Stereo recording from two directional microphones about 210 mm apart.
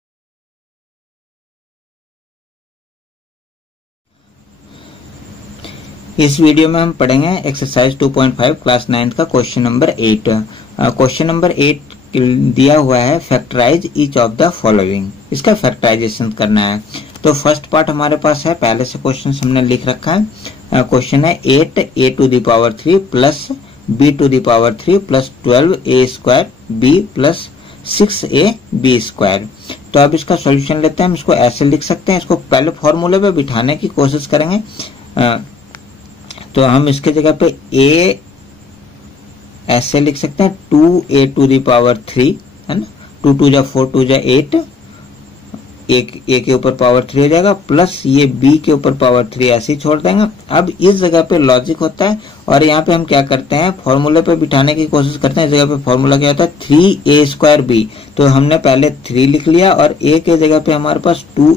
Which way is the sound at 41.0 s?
25° left (ahead or behind).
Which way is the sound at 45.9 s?
25° left (ahead or behind).